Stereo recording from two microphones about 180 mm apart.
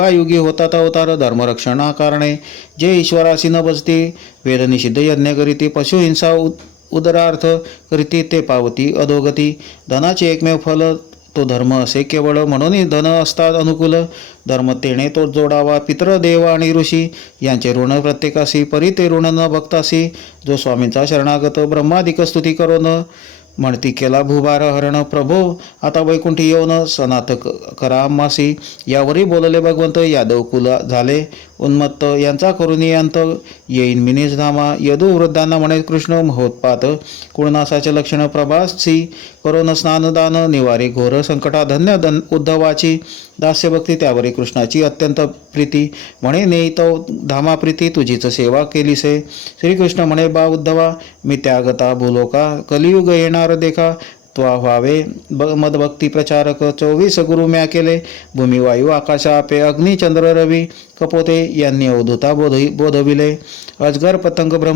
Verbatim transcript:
युगी होतात अवतार धर्मरक्षणा कारणे जे ईश्वरासी न बसते वेदनिषिद्ध यज्ञ करीती पशुहिंसा उदरार्थ करीती ते पावती अधोगती धनाचे एकमेव फल तो धर्म असे केवळ म्हणून धन असतात अनुकूल धर्म तेणे तो जोडावा पितर देव आणि ऋषी यांचे ऋण प्रत्येकासी परी ते ऋण न भक्तासी जो स्वामींचा शरणागत ब्रह्मादिक स्तुती करून म्हणती केला भूभार हरण प्रभो आता वैकुंठी येऊन सनात करा मासी यावरी बोलले भगवंत यादव कुल झाले उन्मत्त यांचा करुणी अंत येईन मिनिस धामा यदू वृद्धांना म्हणे कृष्ण महोत्पात कुळनासाचे लक्षण प्रभासची करोन स्नानदान निवारी घोर संकटा धन्य दन उद्धवाची दास्यभक्ती त्यावरी कृष्णाची अत्यंत प्रीती म्हणे नेतो धामा प्रीती तुझीच सेवा केलीसे श्रीकृष्ण म्हणे बा उद्धवा मी त्यागता भूलोका कलियुग येणार देखा त्वा व्हावे मदभक्ती प्रचारक चोवीस गुरु म्या केले भूमी वायू आकाश आपे अग्नी चंद्र रवी कपोते यांनी अवधूता बोध बोधविले अजगर पतंग ब्रह्म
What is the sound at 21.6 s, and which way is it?
A man's voice, 50° left (ahead or behind).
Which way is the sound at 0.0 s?
40° left (ahead or behind).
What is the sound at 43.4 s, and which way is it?
Speech, 45° left (ahead or behind).